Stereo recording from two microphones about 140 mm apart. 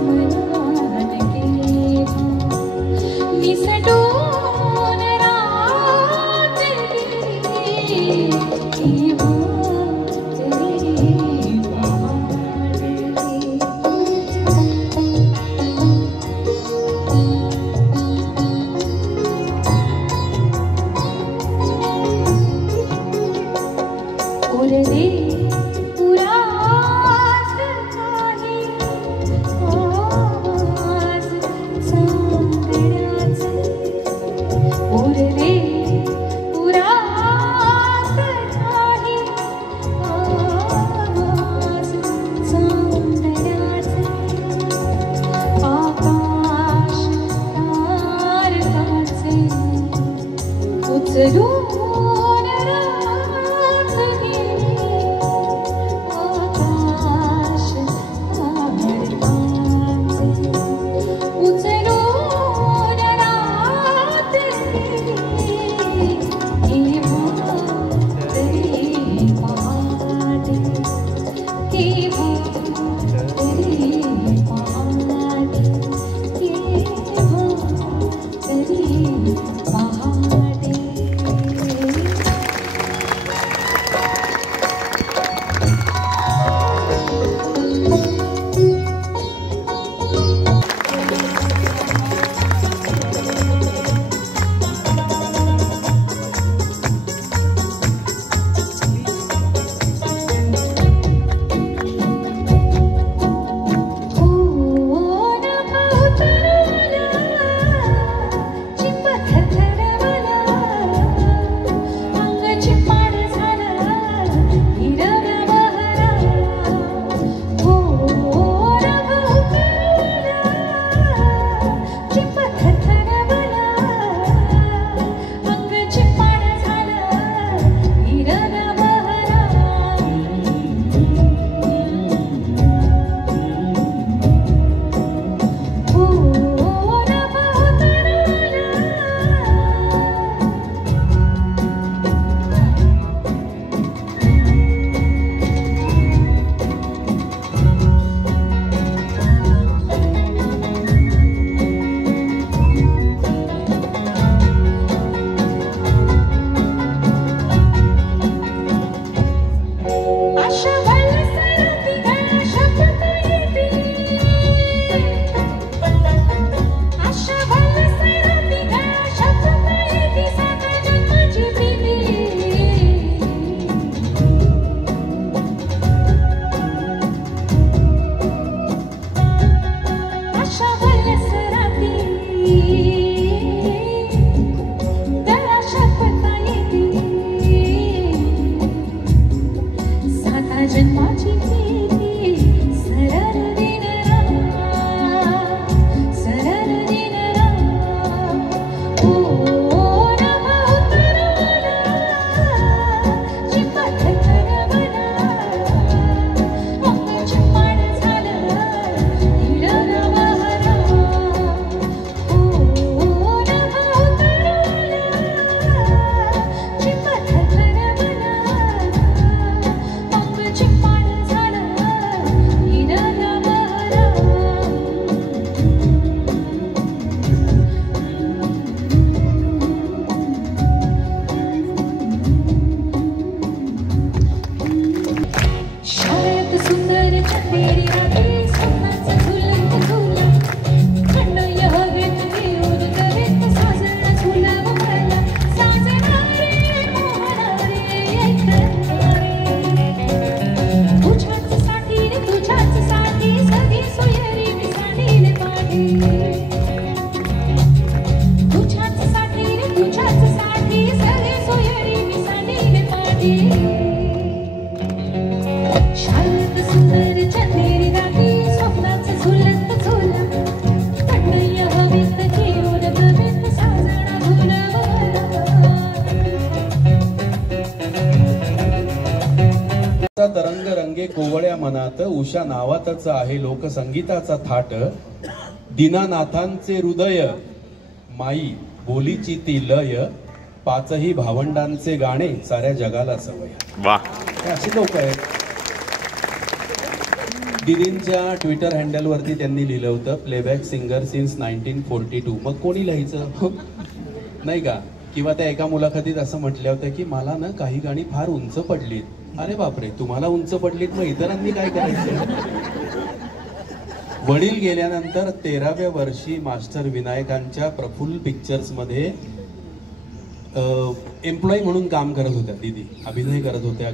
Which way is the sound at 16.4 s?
35° right (ahead or behind).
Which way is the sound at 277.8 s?
45° right (ahead or behind).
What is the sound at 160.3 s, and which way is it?
Music, 45° right (ahead or behind).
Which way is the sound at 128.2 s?
50° right (ahead or behind).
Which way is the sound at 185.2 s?
45° right (ahead or behind).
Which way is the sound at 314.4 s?
40° right (ahead or behind).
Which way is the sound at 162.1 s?
45° right (ahead or behind).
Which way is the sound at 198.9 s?
45° right (ahead or behind).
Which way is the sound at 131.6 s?
50° right (ahead or behind).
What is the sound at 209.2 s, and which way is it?
Music, 45° right (ahead or behind).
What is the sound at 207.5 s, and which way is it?
Music, 45° right (ahead or behind).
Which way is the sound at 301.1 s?
35° right (ahead or behind).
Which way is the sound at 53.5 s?
40° right (ahead or behind).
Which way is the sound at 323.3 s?
40° right (ahead or behind).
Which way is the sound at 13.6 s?
35° right (ahead or behind).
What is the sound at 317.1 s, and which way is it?
A man's voice, 40° right (ahead or behind).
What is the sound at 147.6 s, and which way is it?
Music, 45° right (ahead or behind).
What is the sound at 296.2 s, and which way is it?
Applause, 65° left (ahead or behind).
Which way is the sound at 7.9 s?
35° right (ahead or behind).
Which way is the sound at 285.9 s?
40° right (ahead or behind).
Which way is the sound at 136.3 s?
50° right (ahead or behind).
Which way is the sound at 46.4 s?
30° right (ahead or behind).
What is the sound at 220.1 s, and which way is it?
Music, 45° right (ahead or behind).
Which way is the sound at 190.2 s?
45° right (ahead or behind).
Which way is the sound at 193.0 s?
45° right (ahead or behind).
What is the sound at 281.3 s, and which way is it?
A man's voice, 45° right (ahead or behind).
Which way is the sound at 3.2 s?
35° right (ahead or behind).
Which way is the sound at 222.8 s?
45° right (ahead or behind).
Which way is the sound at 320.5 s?
40° right (ahead or behind).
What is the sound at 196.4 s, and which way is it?
Music, 45° right (ahead or behind).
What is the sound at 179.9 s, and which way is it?
Music, 45° right (ahead or behind).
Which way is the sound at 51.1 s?
40° right (ahead or behind).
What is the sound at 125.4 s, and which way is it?
Music, 40° right (ahead or behind).